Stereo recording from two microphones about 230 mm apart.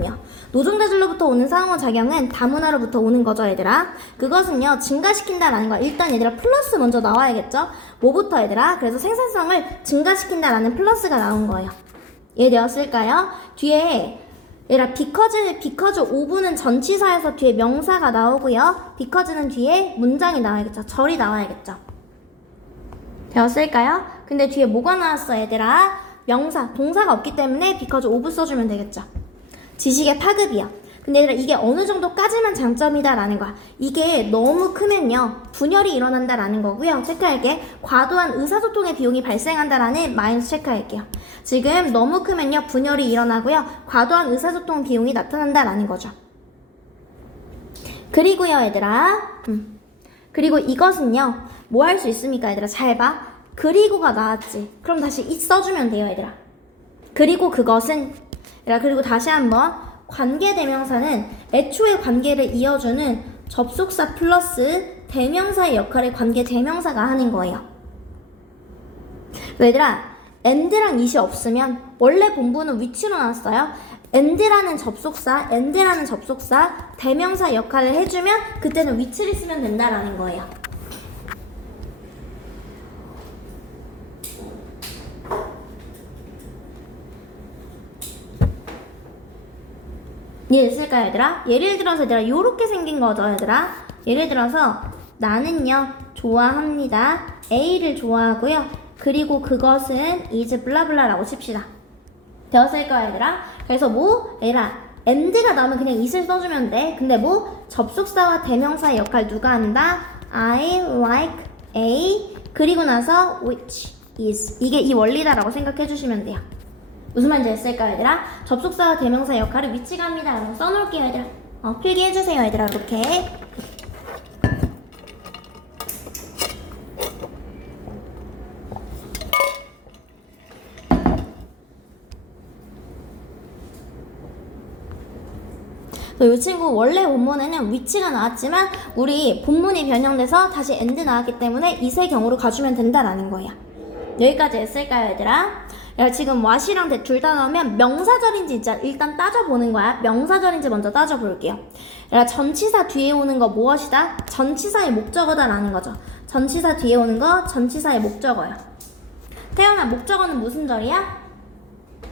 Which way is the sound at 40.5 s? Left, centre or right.
Left.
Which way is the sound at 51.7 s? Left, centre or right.
Left.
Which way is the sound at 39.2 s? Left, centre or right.
Left.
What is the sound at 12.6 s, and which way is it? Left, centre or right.
A woman's voice, left.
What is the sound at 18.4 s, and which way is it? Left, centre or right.
A woman's voice, left.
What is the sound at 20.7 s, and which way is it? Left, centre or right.
A woman's voice, left.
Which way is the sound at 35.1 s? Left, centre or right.
Left.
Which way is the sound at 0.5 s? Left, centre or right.
Left.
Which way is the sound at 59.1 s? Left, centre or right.
Left.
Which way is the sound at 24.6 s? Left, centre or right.
Left.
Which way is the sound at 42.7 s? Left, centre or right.
Left.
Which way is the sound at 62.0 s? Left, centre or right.
Left.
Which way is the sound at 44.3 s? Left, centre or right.
Left.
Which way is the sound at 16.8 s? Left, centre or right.
Left.